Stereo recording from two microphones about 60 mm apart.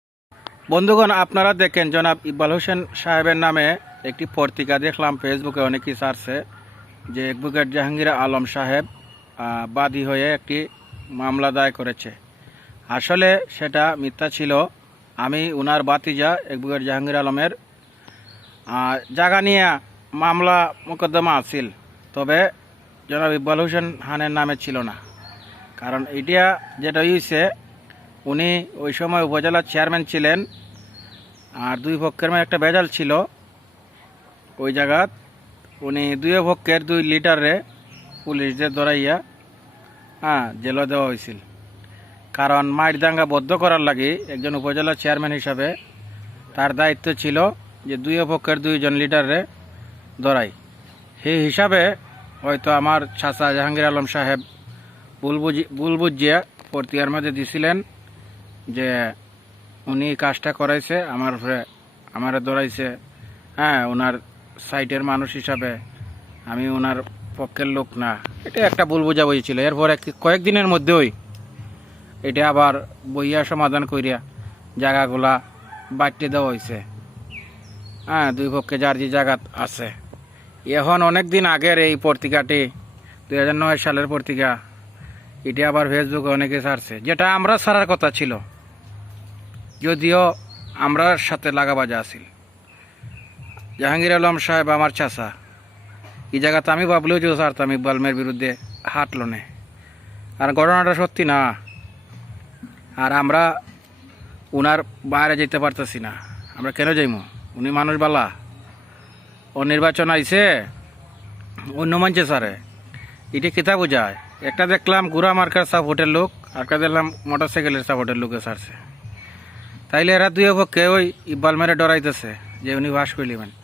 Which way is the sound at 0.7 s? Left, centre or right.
Right.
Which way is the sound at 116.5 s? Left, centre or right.
Centre.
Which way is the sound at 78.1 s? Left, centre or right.
Right.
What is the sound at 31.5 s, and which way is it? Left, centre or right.
Speech, right.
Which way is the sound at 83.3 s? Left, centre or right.
Right.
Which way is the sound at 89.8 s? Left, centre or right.
Right.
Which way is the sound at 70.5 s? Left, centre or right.
Right.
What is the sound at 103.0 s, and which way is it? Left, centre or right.
Speech, centre.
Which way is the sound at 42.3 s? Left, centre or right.
Right.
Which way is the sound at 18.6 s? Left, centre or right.
Right.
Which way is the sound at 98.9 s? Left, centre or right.
Right.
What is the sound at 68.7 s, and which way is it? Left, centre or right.
Speech, centre.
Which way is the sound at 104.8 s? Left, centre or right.
Centre.